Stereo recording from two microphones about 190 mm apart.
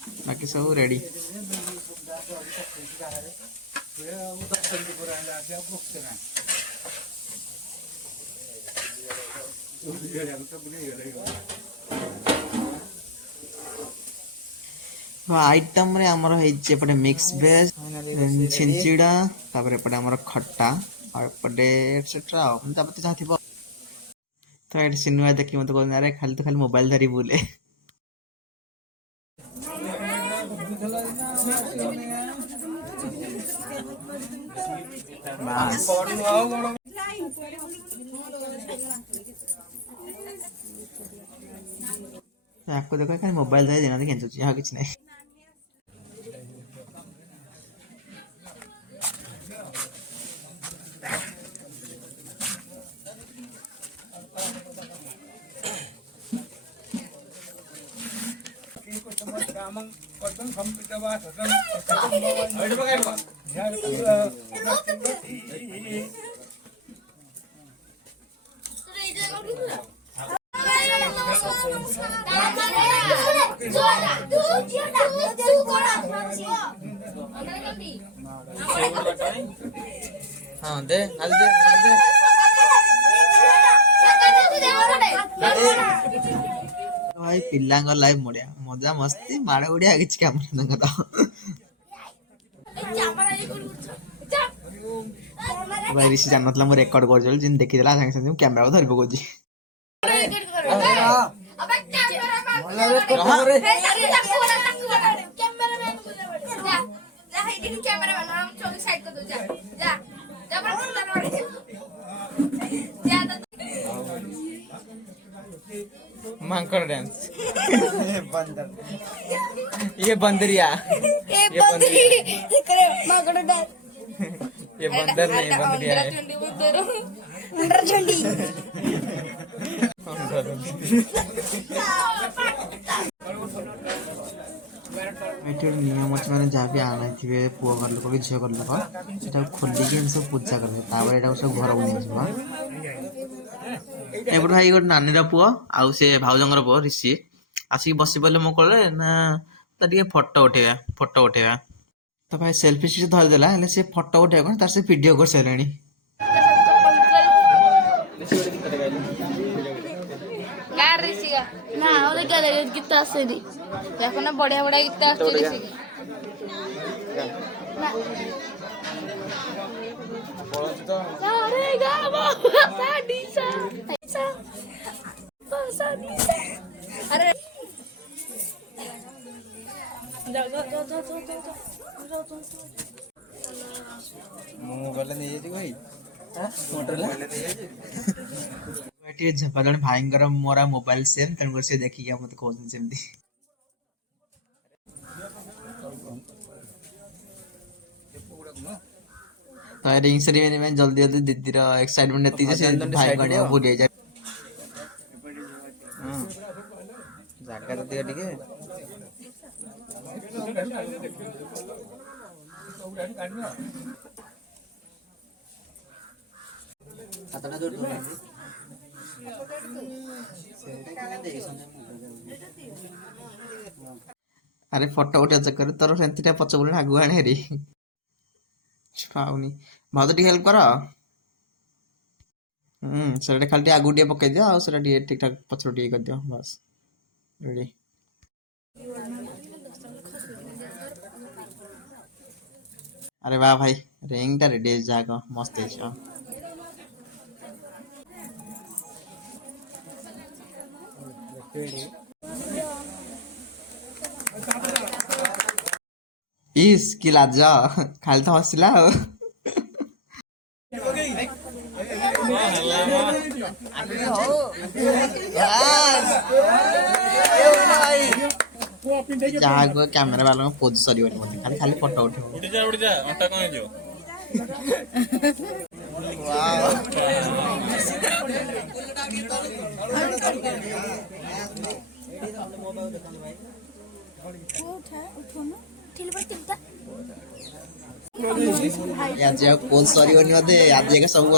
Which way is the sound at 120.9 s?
45° left (ahead or behind).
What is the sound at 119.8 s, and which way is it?
Speech, 5° left (ahead or behind).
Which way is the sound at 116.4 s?
5° left (ahead or behind).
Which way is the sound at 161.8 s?
30° right (ahead or behind).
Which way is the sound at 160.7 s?
10° right (ahead or behind).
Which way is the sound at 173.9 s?
20° left (ahead or behind).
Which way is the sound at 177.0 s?
65° left (ahead or behind).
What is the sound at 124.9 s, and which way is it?
A child's voice, 45° left (ahead or behind).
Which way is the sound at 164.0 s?
15° left (ahead or behind).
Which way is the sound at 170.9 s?
20° left (ahead or behind).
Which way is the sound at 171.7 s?
Centre (ahead or behind).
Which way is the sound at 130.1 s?
Centre (ahead or behind).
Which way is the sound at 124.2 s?
5° left (ahead or behind).